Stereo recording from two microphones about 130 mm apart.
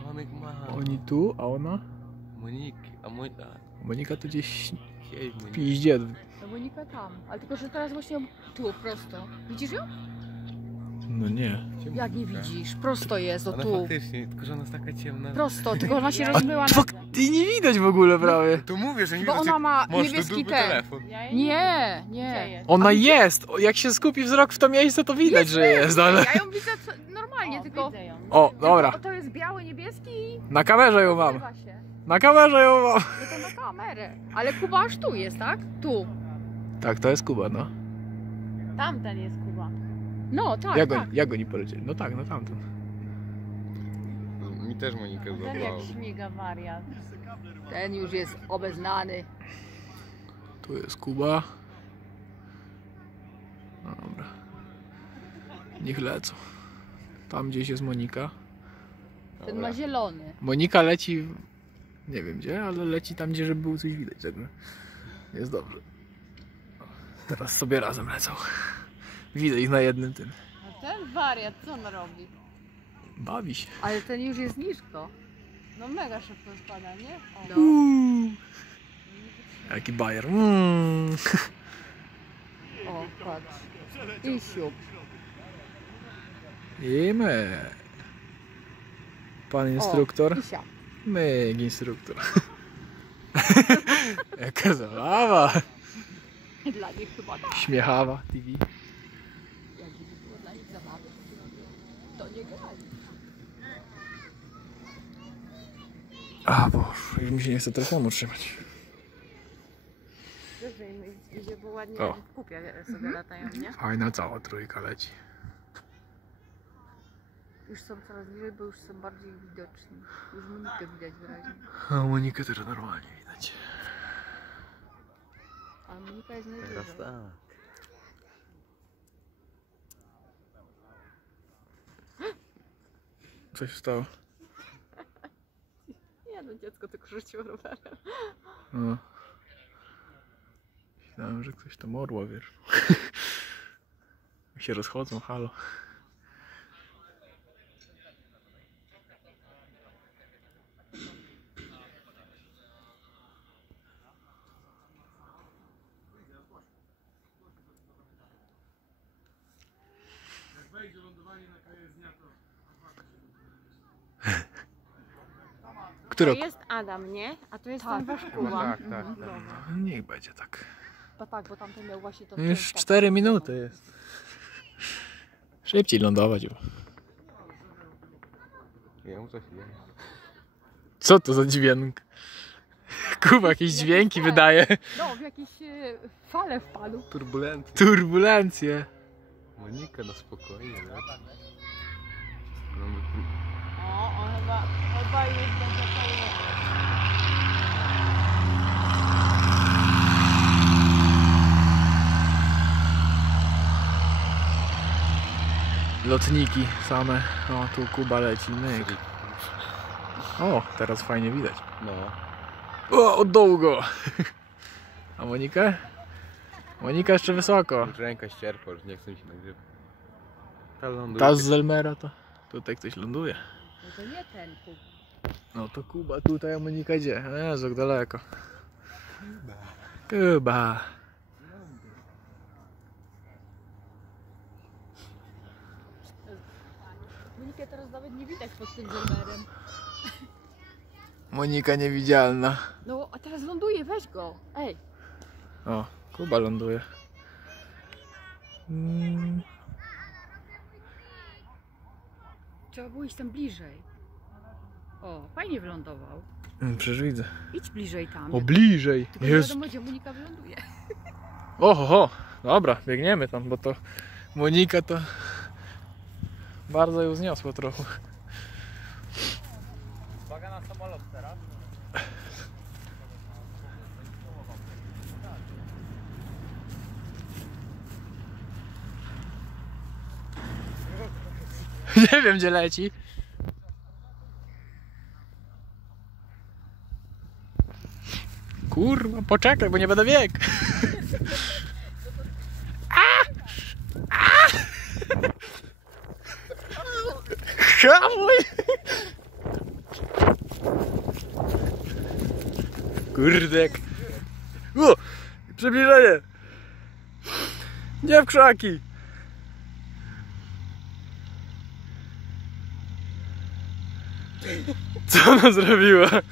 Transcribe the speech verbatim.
Oni tu, a ona? Monika, a mój tak. Monika tu gdzieś idzie. A Monika tam, ale tylko, że teraz właśnie tu, prosto. Widzisz ją? No nie. Jak nie widzisz? Prosto jest, o tu. Faktycznie, tylko że ona jest taka ciemna. Prosto, tylko ona się rozmyła na... I nie widać w ogóle prawie. To mówię, że nie widać. Bo ona ma niebieski telefon. Nie, nie. Ona jest! Jak się skupi wzrok w to miejsce, to widać, jest, że jest, ale... Ja ją widzę normalnie, o, tylko... Ją. O, dobra. To jest biały, niebieski. Na kamerze ją mam. Na kamerze ją mam. No to na kamerę. Ale Kuba aż tu jest, tak? Tu. Tak, to jest Kuba, no. Tamten jest Kuba. No, tak, jak, tak. Oni, jak oni polecieli? No tak, no tamten. Mi też Monikę złapał. Ten jak śmiga wariat. Ten już jest obeznany. Tu jest Kuba. No dobra. Niech lecą. Tam gdzieś jest Monika. Ten dobra. Ma zielony. Monika leci... Nie wiem gdzie, ale leci tam, gdzie żeby było coś widać. Jest dobrze. Teraz sobie razem lecą. Widzę ich na jednym tym. A ten wariat, co on robi? Bawi się. Ale ten już jest nisko. No mega szybko spada, nie? O. No. Jaki bajer. Mm. O, patrz. I siup. I my. Pan instruktor. O, i siap. My, instruktor. Jaka zabawa. Dla nich chyba tak. Śmiechawa T V. Jakby było dla nich zabawy, to nie grali. A Boże, już mi się nie chce telefonu trzymać. Dobrze, idzie, bo ładnie w kupie sobie mhm. latają, nie? Fajna cała trójka leci. Już są coraz bliżej, bo już są bardziej widoczni. Już Monikę widać wyraźnie. A Monikę też normalnie widać. A Monika jest najbliżej. Teraz tak. Co się stało? Jedno dziecko tylko rzuciło rowerem. No. Myślałem, że ktoś tam orła, wiesz. się rozchodzą, halo. Jak wejdzie lądowanie na koniec dnia, to... Który... To jest Adam, nie? A to jest tak. Ten wasz Kuba. No tak, tak, tak. No, niech będzie tak. To tak, bo tamten miał właśnie to... Już cztery minuty jest. Szybciej lądować. Co to za dźwięk? Kuba jakieś dźwięki jakieś wydaje. No, w jakieś fale wpadł. Turbulencje. Turbulencje. Monika na spokojnie, nie? O, on chyba, chyba już będzie cały. Lotniki same. O, tu Kuba leci. Myk. O, teraz fajnie widać. No. O, od dołu go. A Monikę? Monika jeszcze wysoko. Ręka ścierpa, już nie chcę mi się nagrywać. Ta ląduje. Ta z Zelmera to. Tutaj ktoś ląduje. No to nie ten Kuba. No to Kuba tutaj, a Monika gdzie? Jezu, jak daleko. Kuba. Kuba. Monikę teraz nawet nie widać pod tym Zelmerem. Monika niewidzialna. No a teraz ląduje, weź go. Ej. O, Kuba ląduje. Hmm. Trzeba było iść tam bliżej. O, fajnie wylądował. Hmm, przecież widzę. Idź bliżej tam. O, bliżej. Tylko nie wiadomo, gdzie Monika wyląduje. Oho, ho. Dobra, biegniemy tam, bo to Monika to bardzo ją zniosło trochę. Uwaga na samolot teraz. Nie wiem, gdzie leci. Kurwa, poczekaj, bo nie będę biegł. A! A! Hamuj! Kurdek. O! Przybliżenie! Nie w krzaki! Co ona zrobiła?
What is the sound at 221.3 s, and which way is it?
Speech, 50° left (ahead or behind).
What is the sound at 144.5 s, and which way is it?
Speech, 15° left (ahead or behind).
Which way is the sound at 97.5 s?
25° right (ahead or behind).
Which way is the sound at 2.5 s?
40° left (ahead or behind).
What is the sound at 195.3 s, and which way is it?
Vehicle, 65° left (ahead or behind).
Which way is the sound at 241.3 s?
25° right (ahead or behind).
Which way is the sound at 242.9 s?
40° right (ahead or behind).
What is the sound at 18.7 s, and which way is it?
Speech, 20° left (ahead or behind).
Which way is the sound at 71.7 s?
25° right (ahead or behind).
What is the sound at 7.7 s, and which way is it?
Speech, 10° left (ahead or behind).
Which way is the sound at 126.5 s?
15° right (ahead or behind).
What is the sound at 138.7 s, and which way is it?
Speech, 25° right (ahead or behind).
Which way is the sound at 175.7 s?
90° left.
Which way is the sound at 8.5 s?
25° left (ahead or behind).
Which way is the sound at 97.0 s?
35° right (ahead or behind).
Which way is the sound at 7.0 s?
25° left (ahead or behind).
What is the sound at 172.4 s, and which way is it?
Speech, 20° right (ahead or behind).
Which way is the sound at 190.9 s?
20° left (ahead or behind).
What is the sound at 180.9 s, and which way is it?
Speech, 30° left (ahead or behind).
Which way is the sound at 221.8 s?
25° left (ahead or behind).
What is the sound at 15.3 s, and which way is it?
Speech, centre (ahead or behind).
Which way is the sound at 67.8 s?
10° right (ahead or behind).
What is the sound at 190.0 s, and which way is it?
Speech, 10° right (ahead or behind).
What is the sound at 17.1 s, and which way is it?
Speech, centre (ahead or behind).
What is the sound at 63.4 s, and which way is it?
Speech, 20° right (ahead or behind).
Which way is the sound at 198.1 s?
45° left (ahead or behind).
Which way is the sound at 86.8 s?
15° right (ahead or behind).